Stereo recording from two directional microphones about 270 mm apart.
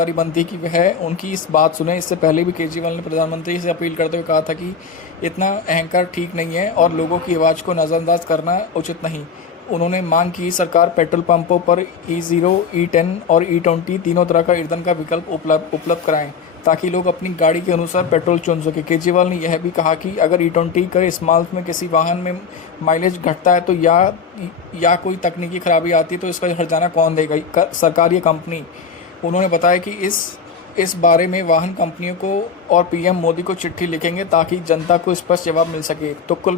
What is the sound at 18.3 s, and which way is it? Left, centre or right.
Speech, left.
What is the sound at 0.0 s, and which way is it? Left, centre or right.
Speech, left.